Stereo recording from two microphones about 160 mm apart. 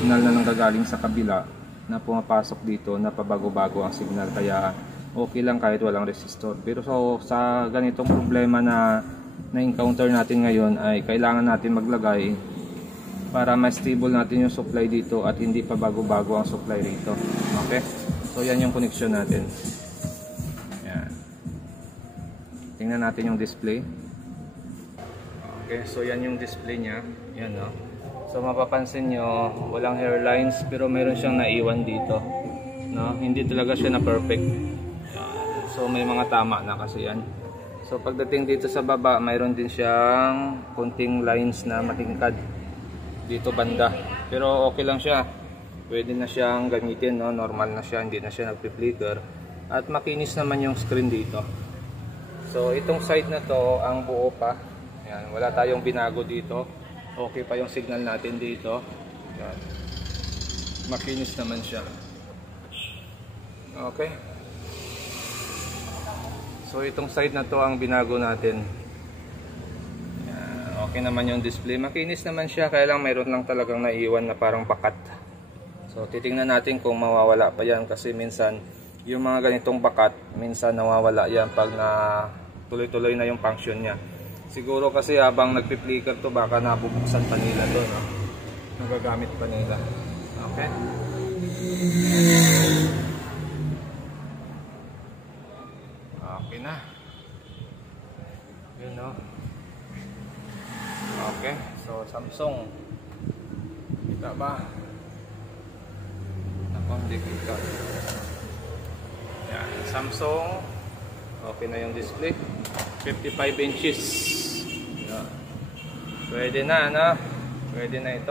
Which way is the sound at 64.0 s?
10° right (ahead or behind).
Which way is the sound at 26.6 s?
Centre (ahead or behind).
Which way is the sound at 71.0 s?
5° right (ahead or behind).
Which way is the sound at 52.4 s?
10° right (ahead or behind).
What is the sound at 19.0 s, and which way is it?
Speech, 15° right (ahead or behind).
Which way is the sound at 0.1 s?
5° right (ahead or behind).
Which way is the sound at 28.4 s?
5° right (ahead or behind).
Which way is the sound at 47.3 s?
5° right (ahead or behind).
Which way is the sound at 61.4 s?
10° right (ahead or behind).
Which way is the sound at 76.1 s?
15° right (ahead or behind).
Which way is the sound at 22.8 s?
15° right (ahead or behind).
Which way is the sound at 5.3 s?
5° right (ahead or behind).